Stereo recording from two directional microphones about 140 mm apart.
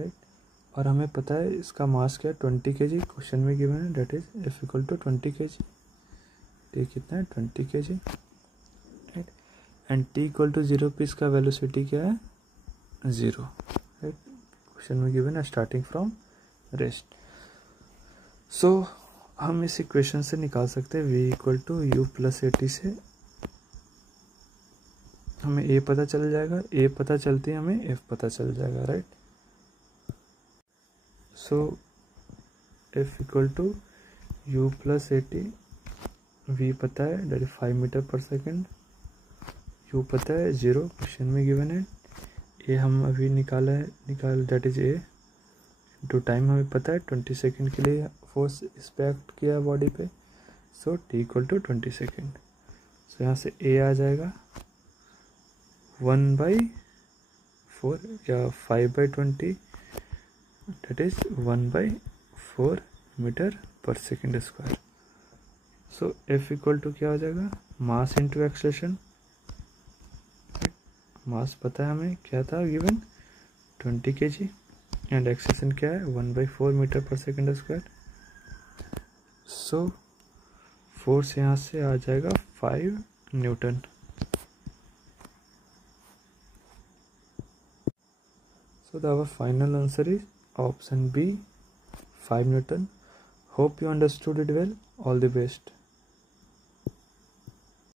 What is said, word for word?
Right, और हमें पता है इसका मास क्या है, ट्वेंटी के जी क्वेश्चन में गिवन है, date is F equal to twenty के जी। टी कितना है, ट्वेंटी के जी, right, and T equal to zero पे इसका वेलोसिटी क्या है, ज़ीरो, राइट, क्वेश्चन में गिवन है स्टार्टिंग फ्रॉम रेस्ट। सो हम इस इक्वेशन से निकाल सकते हैं v equal to you plus A T से हमें a पता चल जाएगा, a पता चलती है हमें f पता चल जाएगा, right. So f equal to you plus A T, v पता है डेट इज फाइव मीटर पर सेकेंड, u पता है जीरो, क्वेश्चन में गिवन है, a हम अभी निकाला है निकाल date is a to time हमें पता है ट्वेंटी सेकेंड के लिए फोर्स इस पे एक्ट किया बॉडी पे, सो t equal to twenty second. सो यहाँ से a आ जाएगा वन बाई फोर या five by twenty, date is one by four metre पर second square. So f equal to क्या हो जाएगा, मास इंटू एक्सेलरेशन, मास पता है हमें क्या था गिवन ट्वेंटी के जी, एंड एक्सेलरेशन क्या है वन बाई फोर मीटर पर सेकेंड स्क्वायर। सो फोर्स यहाँ से आ जाएगा five Newton. So our final answer is option B, five Newton. Hope you understood it well. All the best.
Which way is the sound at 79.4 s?
30° right (ahead or behind).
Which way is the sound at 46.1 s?
20° right (ahead or behind).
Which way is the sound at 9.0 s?
35° right (ahead or behind).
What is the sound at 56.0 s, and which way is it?
Speech, 20° right (ahead or behind).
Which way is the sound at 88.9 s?
30° right (ahead or behind).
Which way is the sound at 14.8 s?
25° right (ahead or behind).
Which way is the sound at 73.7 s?
15° right (ahead or behind).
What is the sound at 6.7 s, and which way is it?
Speech, 35° right (ahead or behind).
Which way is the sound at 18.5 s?
25° right (ahead or behind).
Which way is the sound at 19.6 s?
20° right (ahead or behind).